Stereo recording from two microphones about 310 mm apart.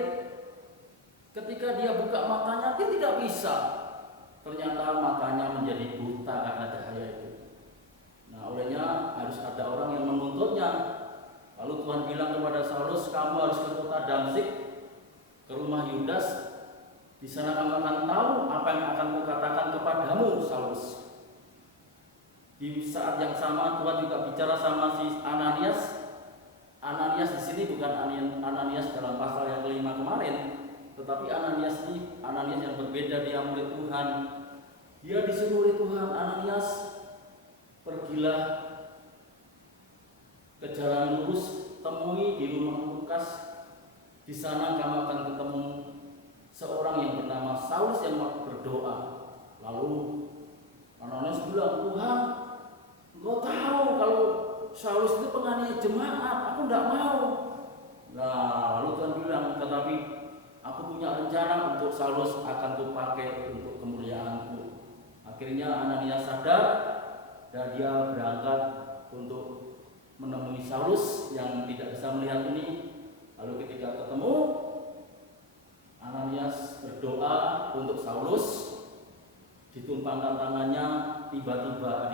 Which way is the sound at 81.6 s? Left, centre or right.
Right.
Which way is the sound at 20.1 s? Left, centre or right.
Right.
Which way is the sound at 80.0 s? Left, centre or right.
Right.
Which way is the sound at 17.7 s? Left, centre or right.
Right.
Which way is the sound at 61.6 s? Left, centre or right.
Centre.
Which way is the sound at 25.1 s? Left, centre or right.
Centre.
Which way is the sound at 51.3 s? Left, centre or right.
Right.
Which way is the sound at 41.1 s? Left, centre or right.
Right.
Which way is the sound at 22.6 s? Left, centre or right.
Centre.